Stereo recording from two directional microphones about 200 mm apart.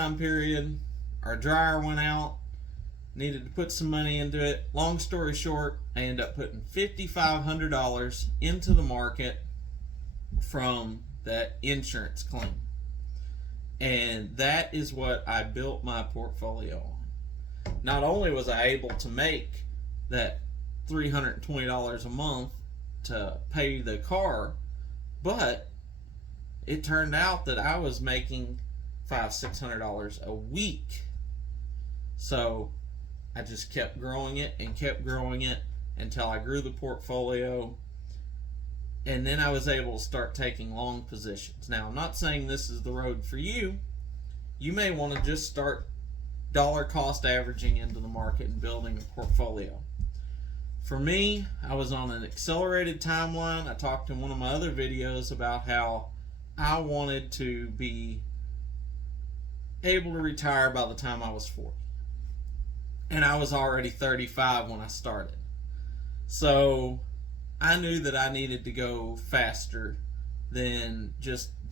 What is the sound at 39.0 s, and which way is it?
Speech, 15° right (ahead or behind).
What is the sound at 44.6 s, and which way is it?
Speech, 15° right (ahead or behind).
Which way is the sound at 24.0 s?
15° right (ahead or behind).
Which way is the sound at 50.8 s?
15° right (ahead or behind).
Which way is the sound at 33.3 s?
15° right (ahead or behind).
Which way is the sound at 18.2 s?
15° right (ahead or behind).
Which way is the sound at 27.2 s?
15° right (ahead or behind).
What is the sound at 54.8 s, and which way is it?
Speech, 15° right (ahead or behind).